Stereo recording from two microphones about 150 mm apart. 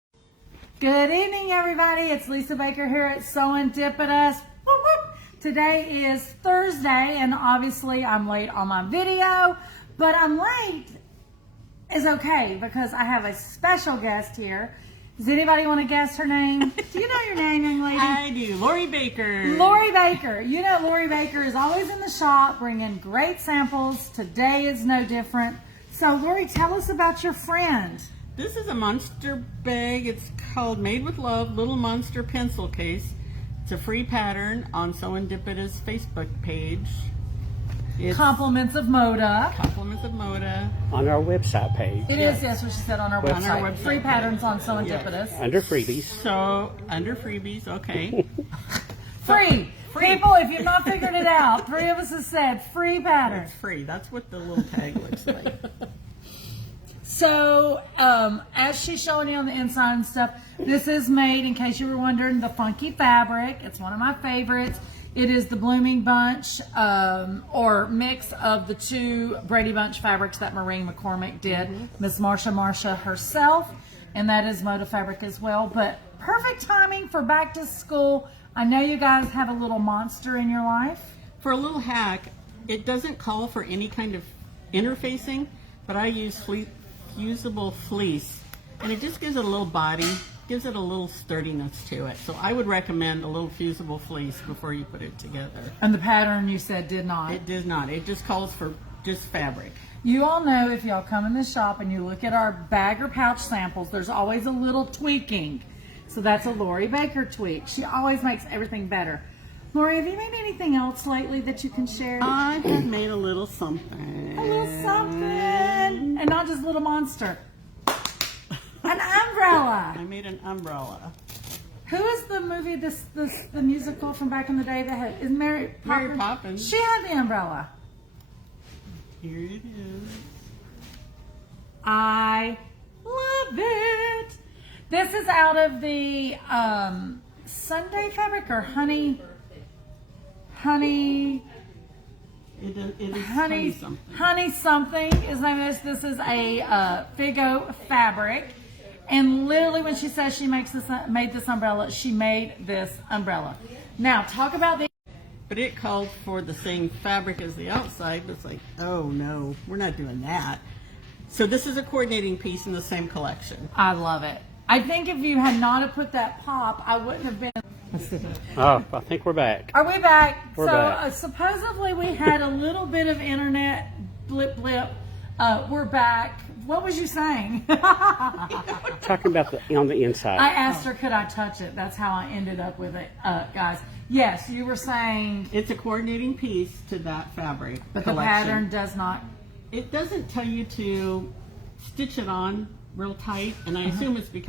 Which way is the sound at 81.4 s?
10° left (ahead or behind).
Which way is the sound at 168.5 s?
5° left (ahead or behind).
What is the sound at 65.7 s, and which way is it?
Speech, 25° left (ahead or behind).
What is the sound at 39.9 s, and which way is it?
A woman's voice, 10° left (ahead or behind).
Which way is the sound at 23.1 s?
20° left (ahead or behind).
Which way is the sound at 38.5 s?
20° left (ahead or behind).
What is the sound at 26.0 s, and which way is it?
A woman's voice, 20° left (ahead or behind).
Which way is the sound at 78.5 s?
20° left (ahead or behind).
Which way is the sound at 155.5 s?
10° left (ahead or behind).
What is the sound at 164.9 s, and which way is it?
A woman's voice, 10° left (ahead or behind).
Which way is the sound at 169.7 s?
15° left (ahead or behind).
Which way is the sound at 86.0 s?
15° left (ahead or behind).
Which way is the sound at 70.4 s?
25° left (ahead or behind).